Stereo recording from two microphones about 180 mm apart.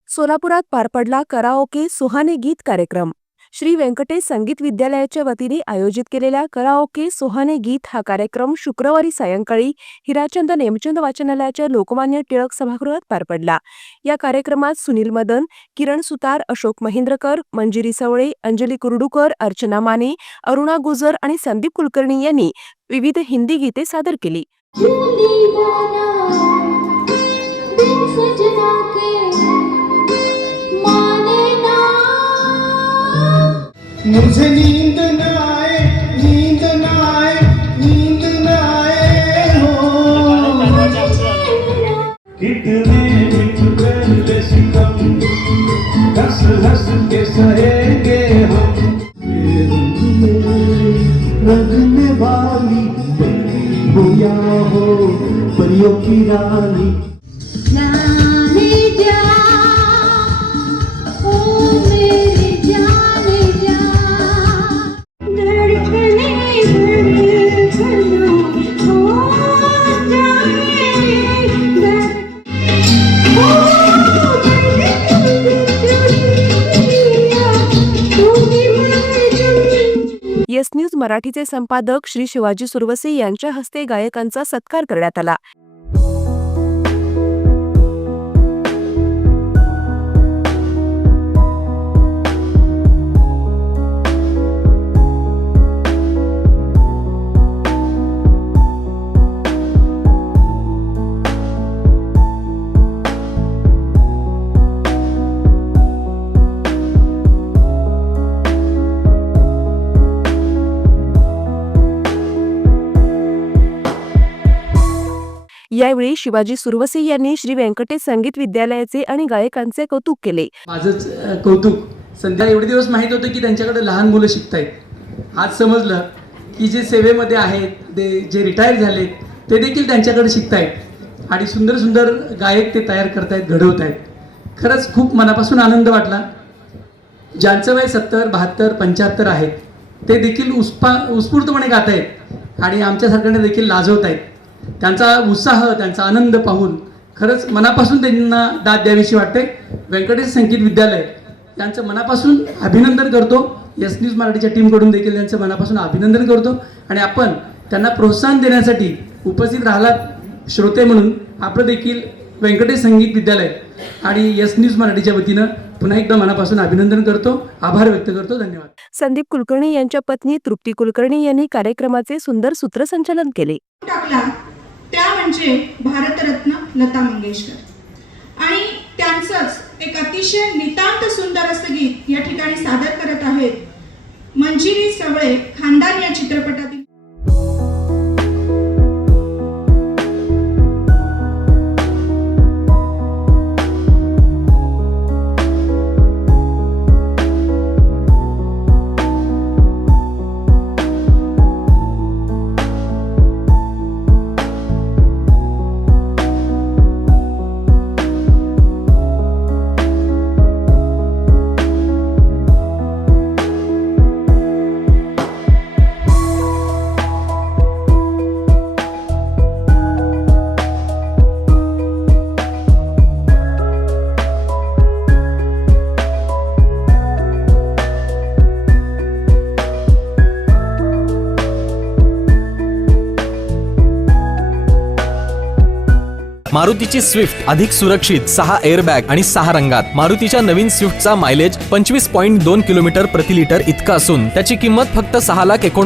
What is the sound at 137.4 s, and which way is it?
A man's voice, 20° right (ahead or behind).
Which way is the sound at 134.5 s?
20° right (ahead or behind).